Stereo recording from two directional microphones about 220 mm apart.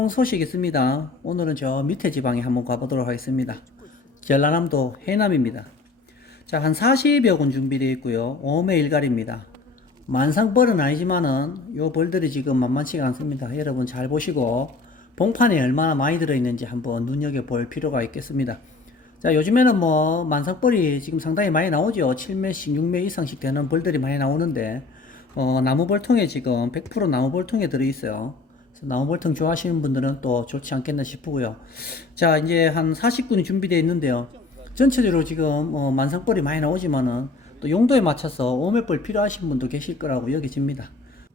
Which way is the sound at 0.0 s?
40° left (ahead or behind).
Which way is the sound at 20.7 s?
40° left (ahead or behind).